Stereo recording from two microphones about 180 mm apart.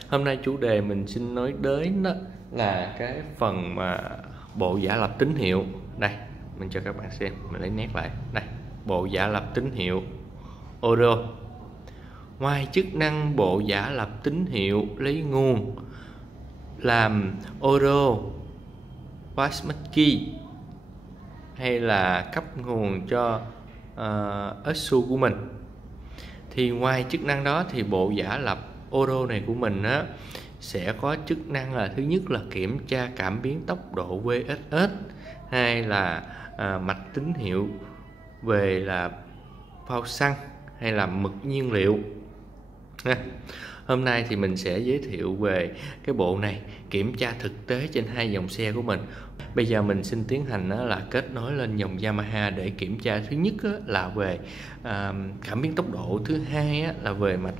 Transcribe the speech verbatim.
Hôm nay chủ đề mình xin nói đến đó là cái phần mà bộ giả lập tín hiệu. Đây, mình cho các bạn xem, mình lấy nét lại. Đây, bộ giả lập tín hiệu Oreo. Ngoài chức năng bộ giả lập tín hiệu lấy nguồn làm Oreo Password Key hay là cấp nguồn cho uh, ét u của mình, thì ngoài chức năng đó thì bộ giả lập Oreo này của mình á, sẽ có chức năng là thứ nhất là kiểm tra cảm biến tốc độ vê ét ét, hay là à, mạch tín hiệu về là phao xăng hay là mực nhiên liệu. Ha. Hôm nay thì mình sẽ giới thiệu về cái bộ này, kiểm tra thực tế trên hai dòng xe của mình. Bây giờ mình xin tiến hành đó là kết nối lên dòng Yamaha để kiểm tra thứ nhất là về à, cảm biến tốc độ, thứ hai là về mạch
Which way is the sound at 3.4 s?
Centre (ahead or behind).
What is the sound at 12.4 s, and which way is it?
Speech, centre (ahead or behind).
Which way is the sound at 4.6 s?
15° right (ahead or behind).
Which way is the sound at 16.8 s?
Centre (ahead or behind).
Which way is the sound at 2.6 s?
20° right (ahead or behind).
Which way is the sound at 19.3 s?
Centre (ahead or behind).